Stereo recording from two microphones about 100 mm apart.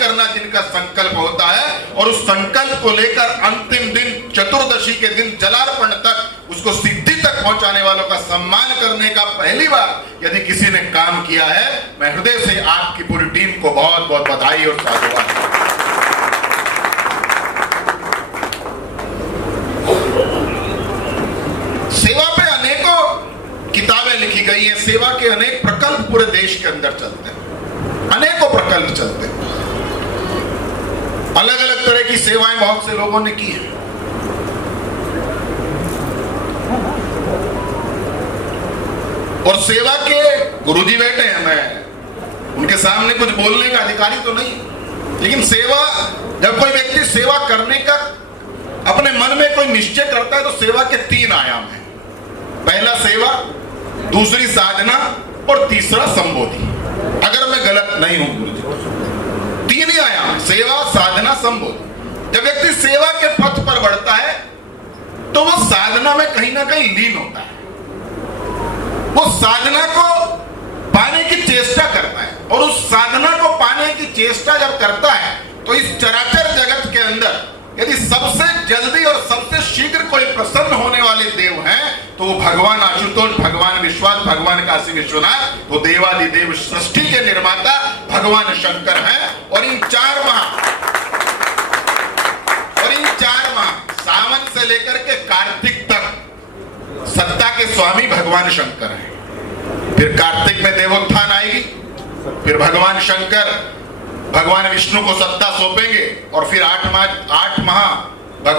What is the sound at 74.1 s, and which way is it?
Speech, 40° right (ahead or behind).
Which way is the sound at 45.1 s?
40° right (ahead or behind).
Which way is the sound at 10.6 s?
40° right (ahead or behind).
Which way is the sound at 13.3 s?
35° right (ahead or behind).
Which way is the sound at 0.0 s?
40° right (ahead or behind).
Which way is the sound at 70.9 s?
40° right (ahead or behind).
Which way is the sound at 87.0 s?
40° right (ahead or behind).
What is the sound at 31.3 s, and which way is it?
A man's voice, 40° right (ahead or behind).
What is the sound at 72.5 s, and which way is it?
Speech, 35° right (ahead or behind).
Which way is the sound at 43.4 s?
40° right (ahead or behind).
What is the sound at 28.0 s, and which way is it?
A man's voice, 40° right (ahead or behind).